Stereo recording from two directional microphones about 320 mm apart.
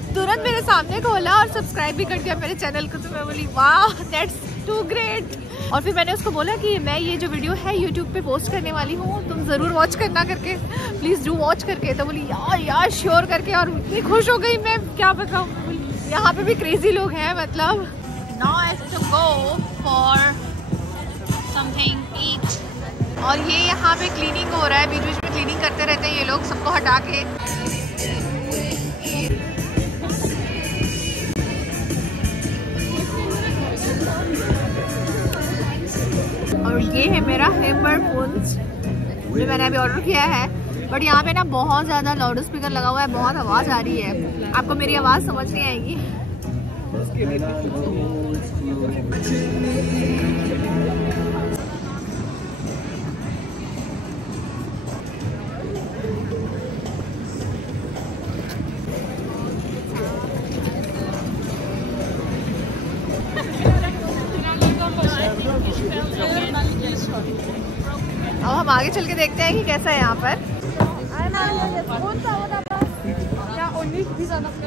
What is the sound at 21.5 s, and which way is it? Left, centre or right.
Music, centre.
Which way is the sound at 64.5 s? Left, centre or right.
Right.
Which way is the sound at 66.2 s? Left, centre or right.
Centre.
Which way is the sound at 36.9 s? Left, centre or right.
Centre.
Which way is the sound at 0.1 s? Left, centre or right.
Centre.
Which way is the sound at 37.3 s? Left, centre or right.
Centre.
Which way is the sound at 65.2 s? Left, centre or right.
Centre.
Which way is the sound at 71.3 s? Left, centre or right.
Centre.